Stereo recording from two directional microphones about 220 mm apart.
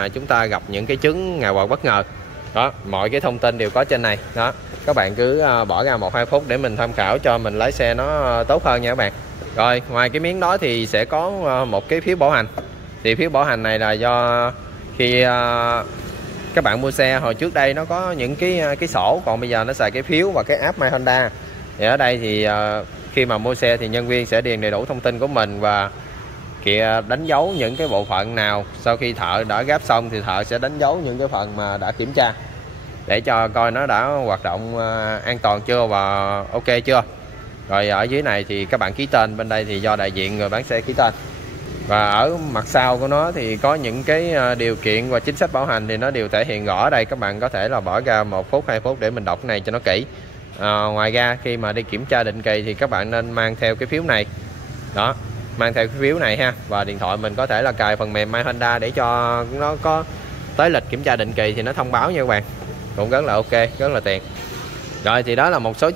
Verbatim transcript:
chúng ta gặp những cái chứng ngà quạt bất ngờ. Đó, mọi cái thông tin đều có trên này. Đó, các bạn cứ bỏ ra một hai phút để mình tham khảo cho mình lái xe nó tốt hơn nha các bạn. Rồi, ngoài cái miếng đó thì sẽ có một cái phiếu bảo hành. Thì phiếu bảo hành này là do khi các bạn mua xe hồi trước đây nó có những cái cái sổ, còn bây giờ nó xài cái phiếu và cái app My Honda. Thì ở đây thì khi mà mua xe thì nhân viên sẽ điền đầy đủ thông tin của mình và kìa đánh dấu những cái bộ phận nào. Sau khi thợ đã gáp xong thì thợ sẽ đánh dấu những cái phần mà đã kiểm tra để cho coi nó đã hoạt động an toàn chưa và ok chưa. Rồi ở dưới này thì các bạn ký tên, bên đây thì do đại diện người bán xe ký tên. Và ở mặt sau của nó thì có những cái điều kiện và chính sách bảo hành thì nó đều thể hiện rõ ở đây. Các bạn có thể là bỏ ra một phút hai phút để mình đọc cái này cho nó kỹ. À, ngoài ra khi mà đi kiểm tra định kỳ thì các bạn nên mang theo cái phiếu này. Đó, mang theo cái phiếu này ha. Và điện thoại mình có thể là cài phần mềm My Honda để cho nó có tới lịch kiểm tra định kỳ thì nó thông báo nha các bạn. Cũng rất là ok, rất là tiện. Rồi thì đó là một số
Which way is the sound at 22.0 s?
5° left (ahead or behind).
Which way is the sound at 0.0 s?
Centre (ahead or behind).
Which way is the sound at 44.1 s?
5° left (ahead or behind).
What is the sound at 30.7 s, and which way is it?
Speech, 20° left (ahead or behind).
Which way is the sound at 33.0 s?
10° left (ahead or behind).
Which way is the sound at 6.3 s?
5° left (ahead or behind).